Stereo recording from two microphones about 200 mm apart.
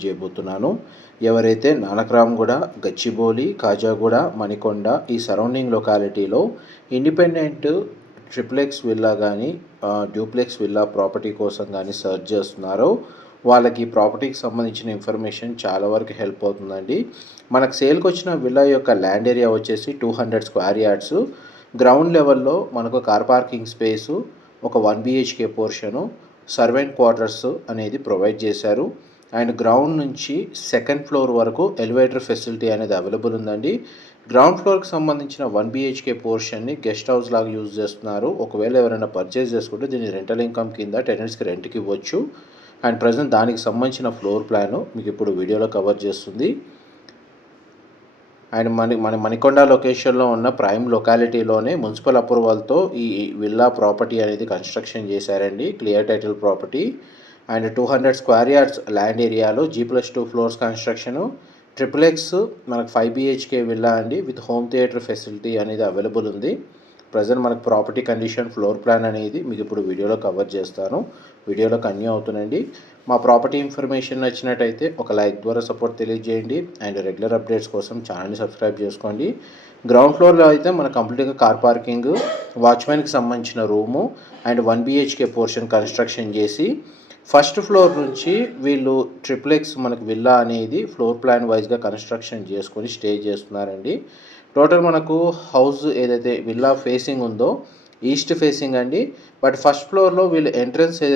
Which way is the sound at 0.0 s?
15° left (ahead or behind).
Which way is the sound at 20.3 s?
15° left (ahead or behind).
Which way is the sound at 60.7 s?
20° left (ahead or behind).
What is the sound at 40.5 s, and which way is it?
Speech, 15° left (ahead or behind).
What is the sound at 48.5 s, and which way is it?
Speech, 20° left (ahead or behind).